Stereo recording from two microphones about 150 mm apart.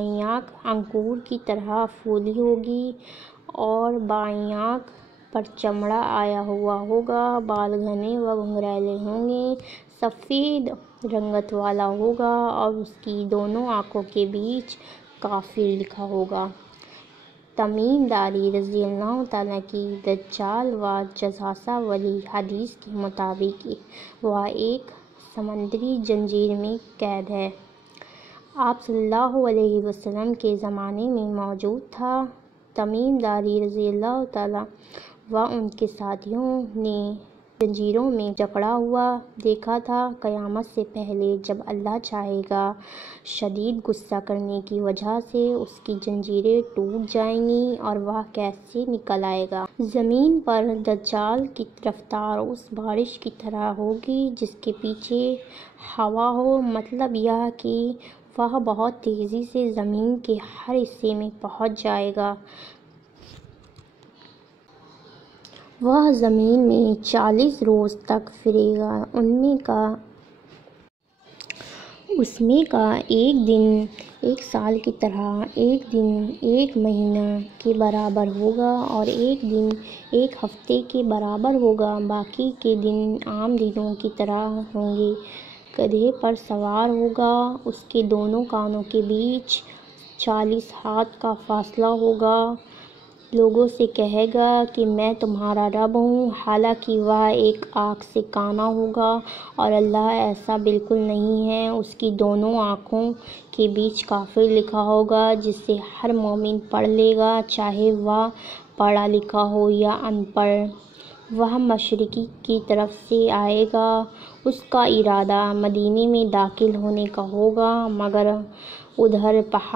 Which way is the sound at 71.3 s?
10° right (ahead or behind).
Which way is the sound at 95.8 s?
10° right (ahead or behind).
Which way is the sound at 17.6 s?
15° right (ahead or behind).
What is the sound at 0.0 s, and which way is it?
A woman's voice, 10° right (ahead or behind).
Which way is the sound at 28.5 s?
15° right (ahead or behind).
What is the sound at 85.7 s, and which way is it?
Speech, 20° right (ahead or behind).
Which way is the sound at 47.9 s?
10° right (ahead or behind).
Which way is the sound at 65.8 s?
15° right (ahead or behind).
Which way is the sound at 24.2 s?
15° right (ahead or behind).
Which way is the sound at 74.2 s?
10° right (ahead or behind).